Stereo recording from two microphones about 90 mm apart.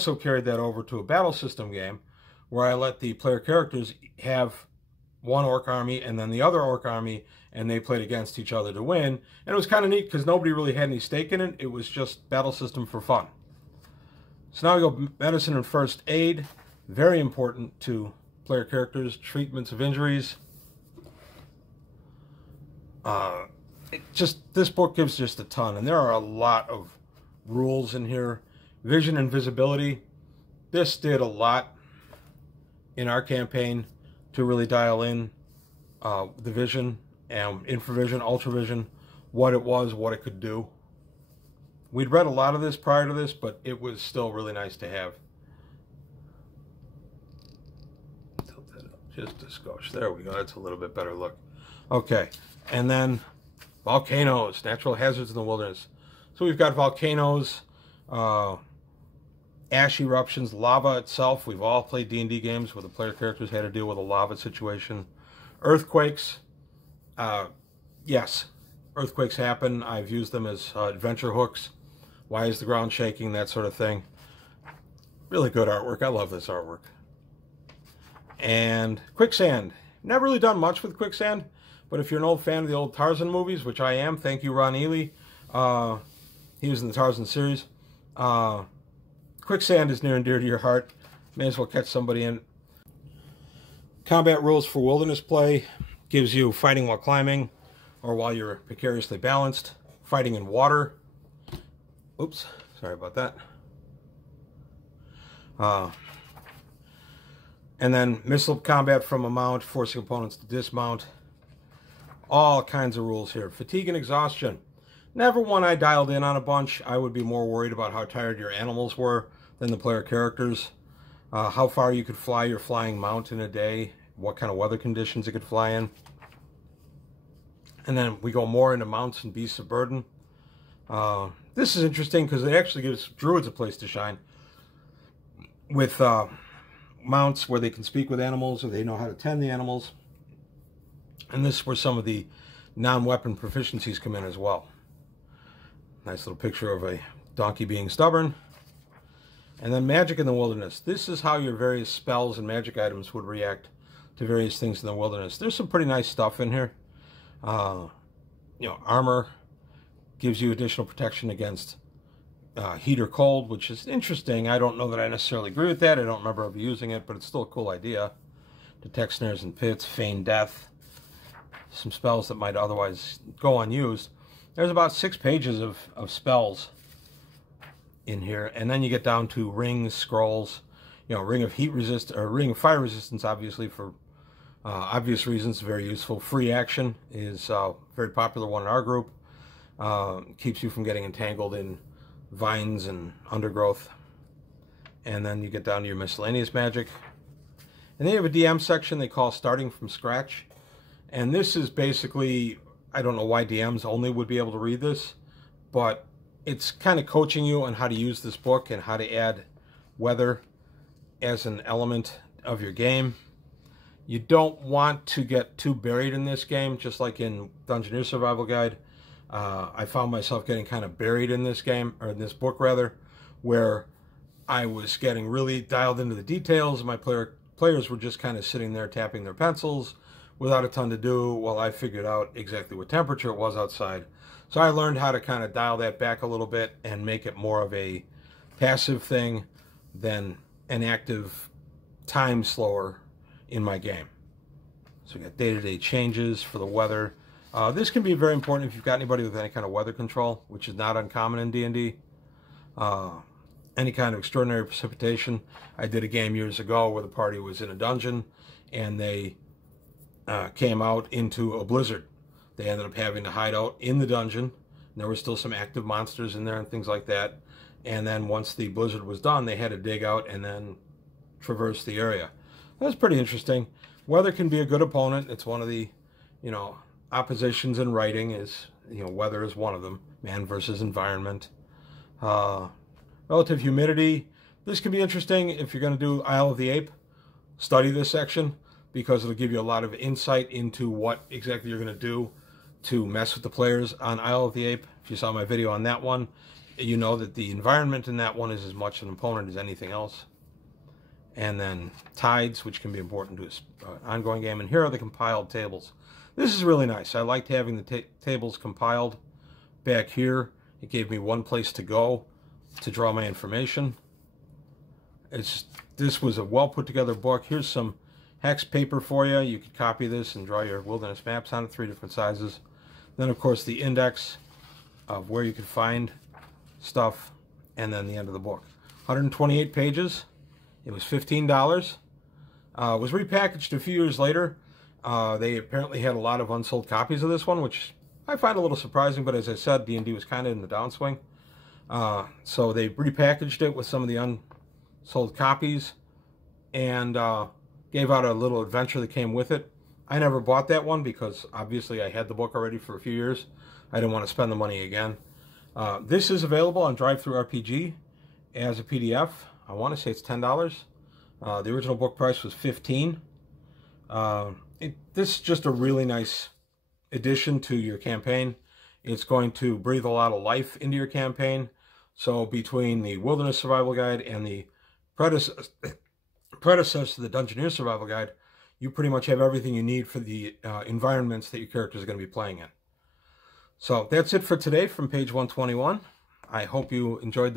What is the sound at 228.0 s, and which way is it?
Speech, 30° left (ahead or behind).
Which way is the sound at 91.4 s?
55° left (ahead or behind).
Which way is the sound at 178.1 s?
25° left (ahead or behind).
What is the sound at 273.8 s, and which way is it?
A man's voice, 55° left (ahead or behind).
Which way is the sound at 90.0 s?
50° left (ahead or behind).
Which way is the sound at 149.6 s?
40° left (ahead or behind).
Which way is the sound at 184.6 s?
25° left (ahead or behind).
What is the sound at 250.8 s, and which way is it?
Speech, 35° left (ahead or behind).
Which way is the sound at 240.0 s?
35° left (ahead or behind).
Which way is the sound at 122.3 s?
25° left (ahead or behind).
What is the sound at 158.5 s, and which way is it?
Speech, 55° left (ahead or behind).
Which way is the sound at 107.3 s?
30° left (ahead or behind).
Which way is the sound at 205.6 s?
20° left (ahead or behind).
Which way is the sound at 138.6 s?
35° left (ahead or behind).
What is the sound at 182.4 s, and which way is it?
Speech, 35° left (ahead or behind).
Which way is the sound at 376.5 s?
40° left (ahead or behind).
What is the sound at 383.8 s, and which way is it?
Speech, 30° left (ahead or behind).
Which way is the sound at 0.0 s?
20° left (ahead or behind).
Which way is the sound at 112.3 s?
45° left (ahead or behind).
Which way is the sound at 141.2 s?
45° left (ahead or behind).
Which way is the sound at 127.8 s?
35° left (ahead or behind).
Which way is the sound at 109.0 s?
10° left (ahead or behind).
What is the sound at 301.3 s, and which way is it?
A man's voice, 35° left (ahead or behind).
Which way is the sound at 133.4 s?
25° left (ahead or behind).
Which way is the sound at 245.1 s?
50° left (ahead or behind).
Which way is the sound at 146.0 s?
30° left (ahead or behind).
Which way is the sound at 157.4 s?
50° left (ahead or behind).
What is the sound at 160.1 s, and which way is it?
Speech, 60° left (ahead or behind).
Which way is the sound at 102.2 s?
45° left (ahead or behind).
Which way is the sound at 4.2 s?
20° left (ahead or behind).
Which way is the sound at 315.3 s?
40° left (ahead or behind).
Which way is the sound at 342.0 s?
25° left (ahead or behind).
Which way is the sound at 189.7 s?
35° left (ahead or behind).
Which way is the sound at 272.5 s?
60° left (ahead or behind).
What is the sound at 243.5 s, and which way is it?
Speech, 50° left (ahead or behind).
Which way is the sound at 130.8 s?
50° left (ahead or behind).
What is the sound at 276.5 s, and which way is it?
Speech, 25° left (ahead or behind).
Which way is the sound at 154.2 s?
55° left (ahead or behind).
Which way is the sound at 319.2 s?
45° left (ahead or behind).